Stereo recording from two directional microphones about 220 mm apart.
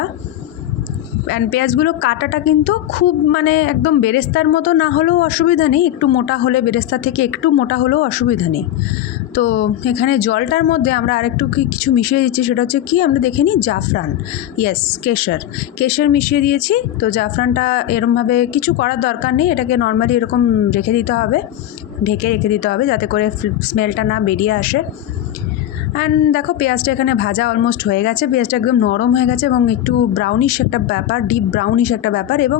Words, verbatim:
And পেঁয়াজগুলো কাটাটা কিন্তু খুব মানে একদম বেরেস্তার মতো না হলেও অসুবিধা নেই, একটু মোটা হলে বেরেস্তা থেকে একটু মোটা হলেও অসুবিধা নেই। তো এখানে জলটার মধ্যে আমরা আরেকটু কিছু মিশিয়ে দিচ্ছি, সেটা হচ্ছে কি আমরা দেখে নিই জাফরান, ইয়েস কেশর, কেশর মিশিয়ে দিয়েছি। তো জাফরানটা এরমভাবে কিছু করার দরকার নেই, এটাকে নর্মালি এরকম রেখে দিতে হবে, ঢেকে রেখে দিতে হবে যাতে করে স্মেলটা না বেরিয়ে আসে। অ্যান্ড দেখো পেঁয়াজটা এখানে ভাজা অলমোস্ট হয়ে গেছে, পেঁয়াজটা একদম নরম হয়ে গেছে এবং একটু ব্রাউনিশ একটা ব্যাপার, ডিপ ব্রাউনিশ একটা ব্যাপার। এবং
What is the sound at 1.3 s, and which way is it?
A woman's voice, 45° left (ahead or behind).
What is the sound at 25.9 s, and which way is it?
A woman's voice, 40° left (ahead or behind).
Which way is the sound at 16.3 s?
40° left (ahead or behind).